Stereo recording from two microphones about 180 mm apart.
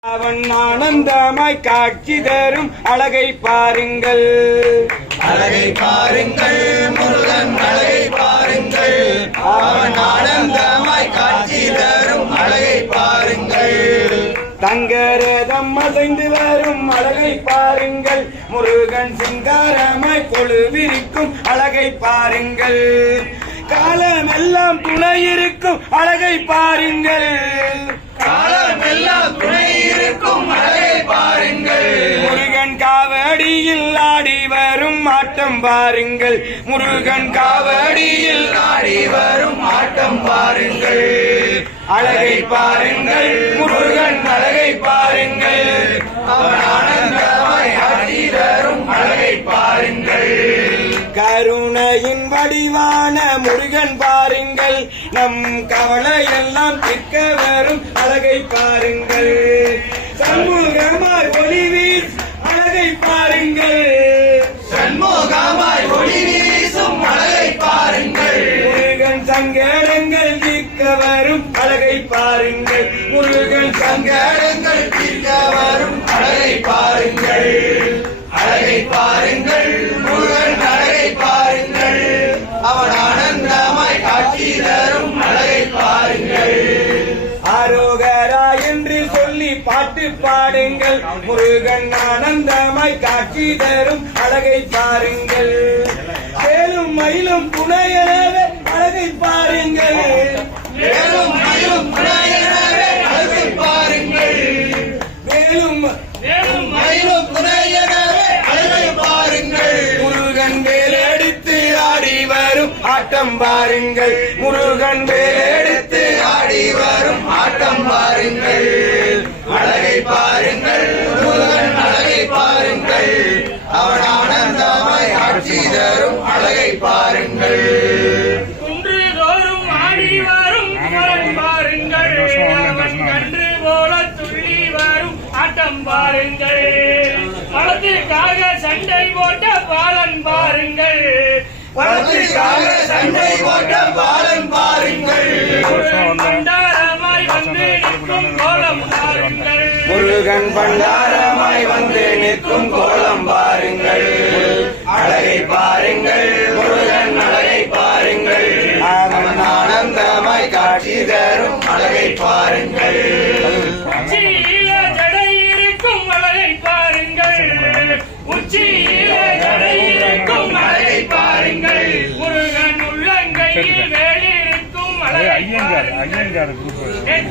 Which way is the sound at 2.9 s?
5° left (ahead or behind).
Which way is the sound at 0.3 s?
25° left (ahead or behind).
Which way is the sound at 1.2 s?
5° left (ahead or behind).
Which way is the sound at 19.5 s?
35° right (ahead or behind).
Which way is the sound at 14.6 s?
10° left (ahead or behind).